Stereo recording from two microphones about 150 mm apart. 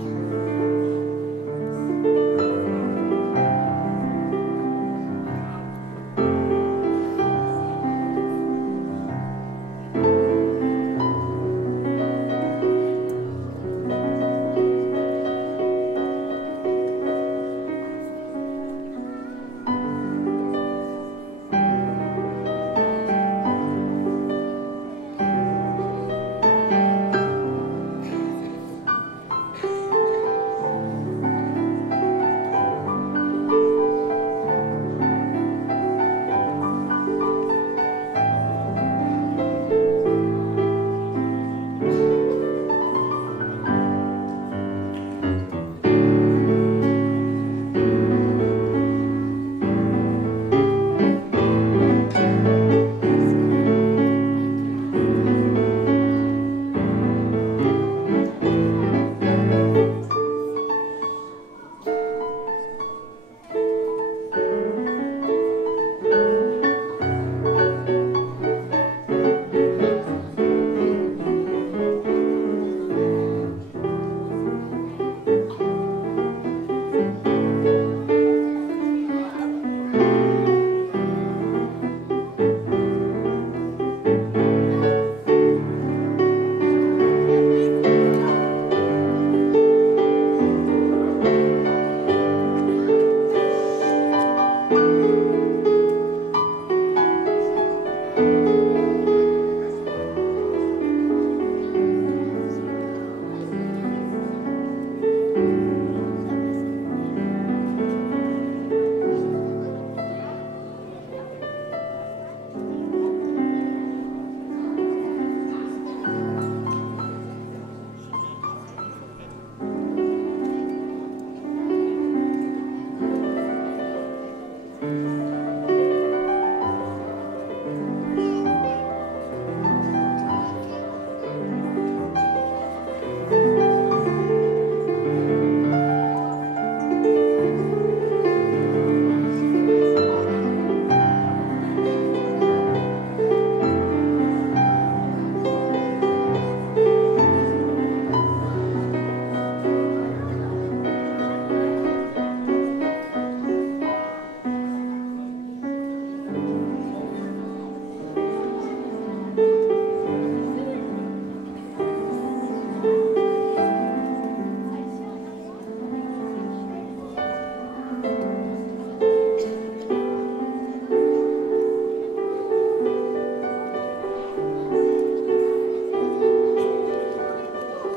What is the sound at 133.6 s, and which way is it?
Music, 45° left (ahead or behind).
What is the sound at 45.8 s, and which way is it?
Music, 45° left (ahead or behind).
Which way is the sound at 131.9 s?
40° left (ahead or behind).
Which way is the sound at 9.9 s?
45° left (ahead or behind).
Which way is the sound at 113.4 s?
50° left (ahead or behind).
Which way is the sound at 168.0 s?
50° left (ahead or behind).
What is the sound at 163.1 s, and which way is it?
Music, 45° left (ahead or behind).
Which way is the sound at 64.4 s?
50° left (ahead or behind).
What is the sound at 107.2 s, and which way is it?
Music, 50° left (ahead or behind).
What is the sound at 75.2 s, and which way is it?
Music, 45° left (ahead or behind).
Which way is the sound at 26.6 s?
45° left (ahead or behind).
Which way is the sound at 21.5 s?
45° left (ahead or behind).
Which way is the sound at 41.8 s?
40° left (ahead or behind).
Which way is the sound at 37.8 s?
45° left (ahead or behind).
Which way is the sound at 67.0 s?
45° left (ahead or behind).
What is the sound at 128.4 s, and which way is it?
Music, 45° left (ahead or behind).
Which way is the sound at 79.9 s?
45° left (ahead or behind).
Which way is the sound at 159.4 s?
45° left (ahead or behind).